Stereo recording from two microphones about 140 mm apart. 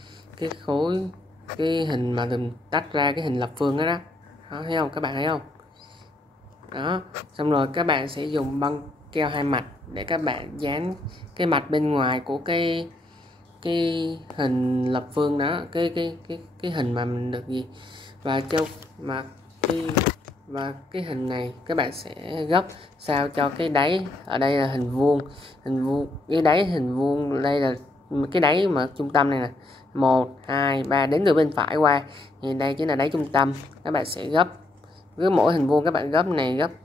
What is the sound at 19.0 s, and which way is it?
Speech, 35° right (ahead or behind).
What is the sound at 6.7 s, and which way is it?
Speech, 35° right (ahead or behind).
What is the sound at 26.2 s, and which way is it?
Speech, 35° right (ahead or behind).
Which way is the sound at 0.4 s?
35° right (ahead or behind).